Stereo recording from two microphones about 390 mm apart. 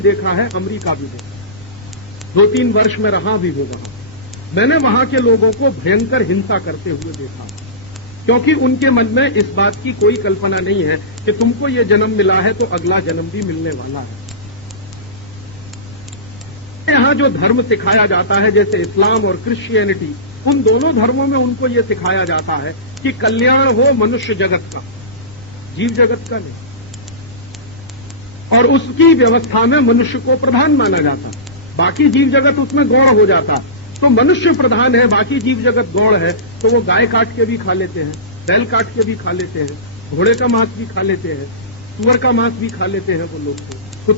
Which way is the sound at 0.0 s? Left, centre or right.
Left.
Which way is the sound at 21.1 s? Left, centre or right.
Left.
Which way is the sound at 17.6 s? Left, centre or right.
Left.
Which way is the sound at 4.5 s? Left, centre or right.
Left.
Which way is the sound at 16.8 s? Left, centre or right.
Left.